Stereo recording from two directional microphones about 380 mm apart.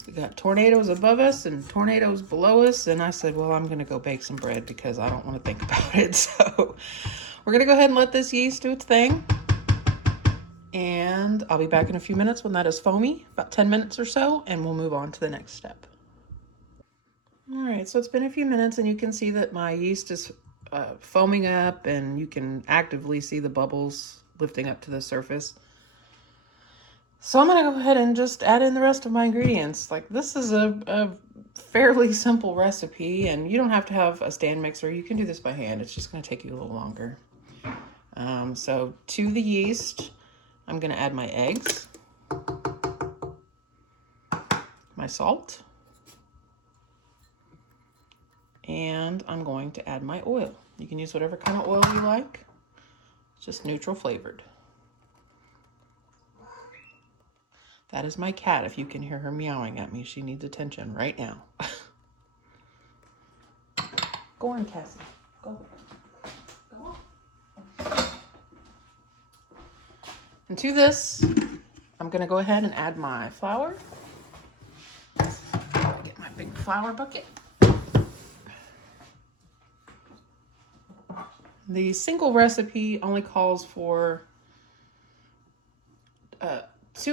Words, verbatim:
We got tornadoes above us and tornadoes below us. And I said, well, I'm going to go bake some bread because I don't want to think about it. So we're going to go ahead and let this yeast do its thing. And I'll be back in a few minutes when that is foamy, about ten minutes or so, and we'll move on to the next step. All right, so it's been a few minutes and you can see that my yeast is uh, foaming up, and you can actively see the bubbles lifting up to the surface. So I'm going to go ahead and just add in the rest of my ingredients. Like, this is a, a fairly simple recipe, and you don't have to have a stand mixer. You can do this by hand. It's just going to take you a little longer. Um, so to the yeast, I'm going to add my eggs, my salt, and I'm going to add my oil. You can use whatever kind of oil you like. It's just neutral flavored. That is my cat. If you can hear her meowing at me, she needs attention right now. Go on, Cassie. Go. Go on. And to this, I'm going to go ahead and add my flour. Get my big flour bucket. The single recipe only calls for uh,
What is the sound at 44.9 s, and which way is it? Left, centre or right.
Speech, centre.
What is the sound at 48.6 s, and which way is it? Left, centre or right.
Speech, centre.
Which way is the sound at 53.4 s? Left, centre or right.
Centre.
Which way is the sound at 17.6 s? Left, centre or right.
Centre.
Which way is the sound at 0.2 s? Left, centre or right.
Centre.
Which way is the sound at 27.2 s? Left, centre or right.
Centre.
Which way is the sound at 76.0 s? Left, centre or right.
Centre.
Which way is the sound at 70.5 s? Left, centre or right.
Centre.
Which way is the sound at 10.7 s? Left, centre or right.
Centre.